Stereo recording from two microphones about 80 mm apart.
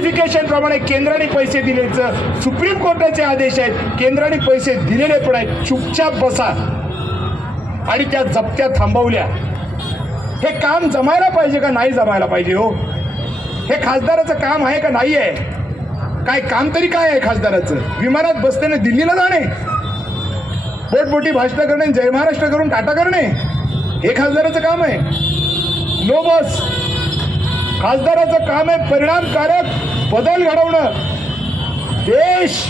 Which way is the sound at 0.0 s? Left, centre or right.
Centre.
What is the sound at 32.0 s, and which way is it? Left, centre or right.
A man's voice, centre.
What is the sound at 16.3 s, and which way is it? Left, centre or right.
A man's voice, centre.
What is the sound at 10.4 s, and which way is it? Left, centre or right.
A man's voice, centre.